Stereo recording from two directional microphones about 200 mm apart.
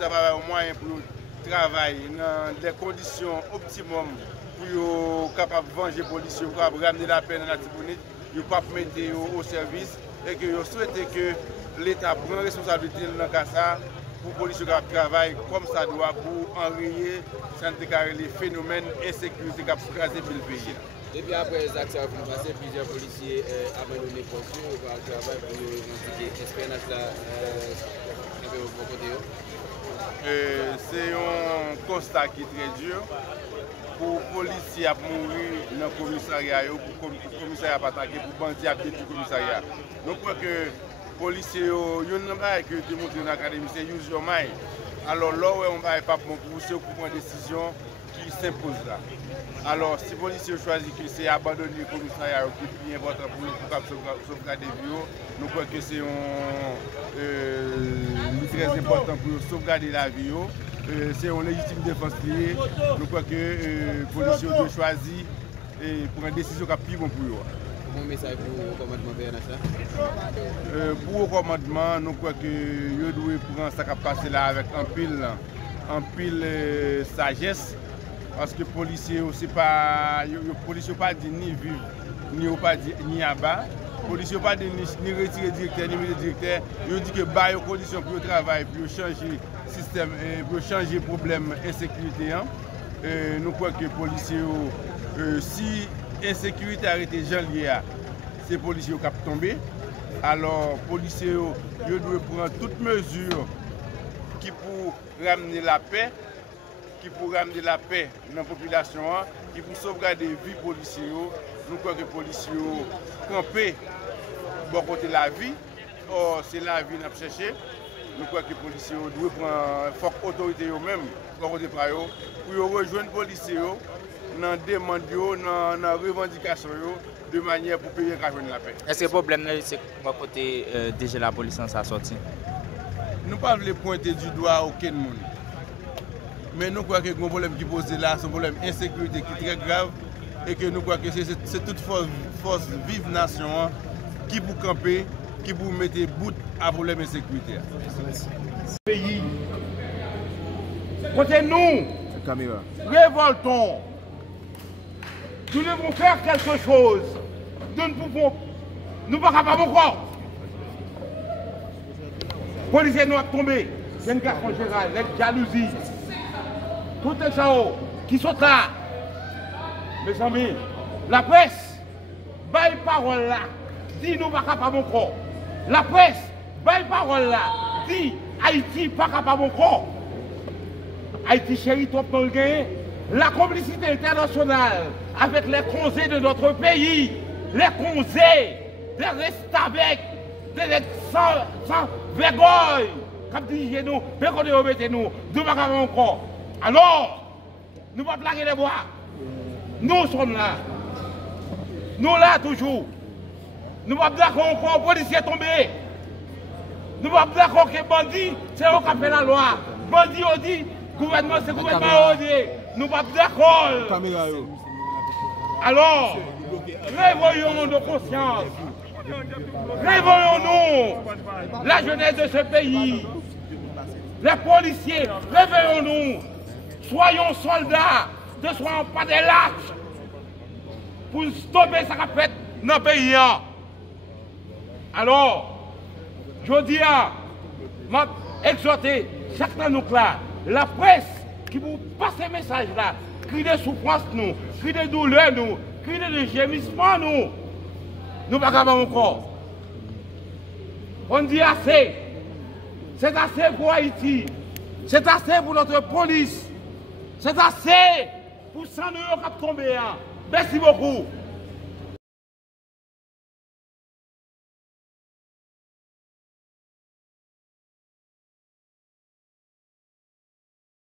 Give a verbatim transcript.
avoir un moyen pour travailler dans des conditions optimum pour être capable de venger les policiers, pour ramener la paix dans la Tibonite, ils ne peuvent pas mettre au service et que je souhaite que l'État prenne responsabilité dans le cas pour que les policiers travaillent comme ça doit pour enrayer les phénomènes d'insécurité qui ont écrasé le pays. Et puis après les actions qui ont passé, plusieurs policiers euh, abandonné pour suivre le travail pour indiquer l'espionnage là un peu au côté. C'est un constat qui est très dur. Pour les policiers à mourir dans le commissariat, pour que le commissariat pas attaqué, pour les bandits à détruire le commissariat. Donc, je crois que les policiers, il y a un travail que je montre dans l'académie, c'est use your mind. Alors là, on ne va pas pour pousser pour prendre une décision qui s'impose là. Alors, si les policiers choisissent que c'est abandonner le commissariat, qui est plus important pour nous, pour sauvegarder des vies, nous croyons que c'est euh, très important pour sauvegarder la vie. Euh, c'est une légitime défense liée. Nous croyons que les euh, policiers doivent choisir et pour une décision qui est plus bon pour eux. Bon message pour le commandement B N H euh, Pour le commandement, nous croyons que nous devons prendre ce qui a passé là avec un pile, un pile euh, sagesse. Parce que les policiers ne pas, pas dit ni vivre, ni pas dit ni abat. Les policiers ne pas dit ni retirer le directeur, ni le directeur. Ils disent que bah, il y a des conditions pour le travail, pour changer le système, pour changer le problème d'insécurité. Hein. Euh, nous croyons que les policiers, euh, si l'insécurité a arrêté janvier, c'est les policiers qui ont tombé. Alors, les policiers doivent prendre toutes mesures qui pour ramener la paix. Qui pour ramener la paix dans la population, qui pour sauvegarder la vie policière. Nous croyons que les policiers campent bon côté de la vie. Or, c'est la vie qu'on a cherché. Nous croyons que les policiers doivent prendre l'autorité eux-mêmes pour rejoindre les policiers dans les demandes, dans les revendications, de manière pour payer la paix. Est-ce que le problème c'est de côté euh, déjà la police en sa sortie? Nous ne pouvons pas pointer du doigt à aucun monde. Mais nous croyons que le problème qui pose là, c'est un problème d'insécurité qui est très grave et que nous croyons que c'est toute force, force vive nation qui pour camper, qui pour mettre bout à problème d'insécurité. Pays, côté nous, révoltons. Nous devons faire quelque chose. Nous ne pouvons, nous ne pouvons pas encore. Les policiers nous ont tombé. C'est une garçon générale, la jalousie. Tout les gens qui sont là, mes amis, la presse, baille parole là, dit nous pas capable encore. La presse, baille parole là, dit Haïti pas capable encore. Haïti chéri, top dans le gain. La complicité internationale avec les conseils de notre pays, les conseils, des restabek, des sans, sans vergogne, comme disent nous, mais qu'on est remettez nous, nous pas capable encore. Alors, nous ne pouvons pas plaquer les bois. Nous sommes là. Nous là toujours. Nous ne pouvons pas d'accord encore les policiers tombés. Nous ne pouvons pas d'accord que les bandits, c'est eux qui fait la loi. Bandits, on dit, gouvernement, c'est gouvernement. Nous ne pouvons pas d'accord. Alors, réveillons nos consciences. Réveillons-nous. La jeunesse de ce pays. Les policiers, réveillons-nous. Soyons soldats, ne soyons pas des lâches pour stopper ce qu'a fait dans le pays. Alors, je dis à exhorter chacun de nous là, la presse qui vous passe ce message là, cri de souffrance nous, cri de douleur nous, cri de gémissement nous, nous ne pouvons pas encore. On dit assez, c'est assez pour Haïti, c'est assez pour notre police. C'est assez pour cent euros qui ont tombé. Merci beaucoup.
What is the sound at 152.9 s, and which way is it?
A man's voice, 10° left (ahead or behind).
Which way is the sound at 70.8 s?
Centre (ahead or behind).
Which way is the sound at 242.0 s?
Centre (ahead or behind).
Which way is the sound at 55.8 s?
Centre (ahead or behind).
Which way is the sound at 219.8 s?
10° right (ahead or behind).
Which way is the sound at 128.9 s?
15° left (ahead or behind).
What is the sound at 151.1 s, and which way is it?
A man's voice, centre (ahead or behind).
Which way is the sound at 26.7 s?
50° right (ahead or behind).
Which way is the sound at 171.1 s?
Centre (ahead or behind).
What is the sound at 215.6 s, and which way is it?
A man's voice, 10° right (ahead or behind).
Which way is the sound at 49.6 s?
Centre (ahead or behind).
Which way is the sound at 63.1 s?
Centre (ahead or behind).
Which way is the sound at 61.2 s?
Centre (ahead or behind).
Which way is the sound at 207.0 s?
5° right (ahead or behind).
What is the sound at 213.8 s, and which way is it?
Speech, 35° right (ahead or behind).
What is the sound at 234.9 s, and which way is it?
A man's voice, centre (ahead or behind).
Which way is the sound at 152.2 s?
20° right (ahead or behind).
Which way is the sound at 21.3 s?
50° right (ahead or behind).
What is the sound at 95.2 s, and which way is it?
Speech, 5° right (ahead or behind).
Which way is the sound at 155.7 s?
Centre (ahead or behind).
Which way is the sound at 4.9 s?
Centre (ahead or behind).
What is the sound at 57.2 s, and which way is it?
Speech, centre (ahead or behind).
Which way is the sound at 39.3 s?
Centre (ahead or behind).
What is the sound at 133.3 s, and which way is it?
Speech, centre (ahead or behind).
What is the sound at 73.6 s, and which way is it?
Speech, centre (ahead or behind).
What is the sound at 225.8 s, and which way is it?
Music, 10° right (ahead or behind).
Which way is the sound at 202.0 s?
5° right (ahead or behind).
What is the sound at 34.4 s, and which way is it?
Speech, centre (ahead or behind).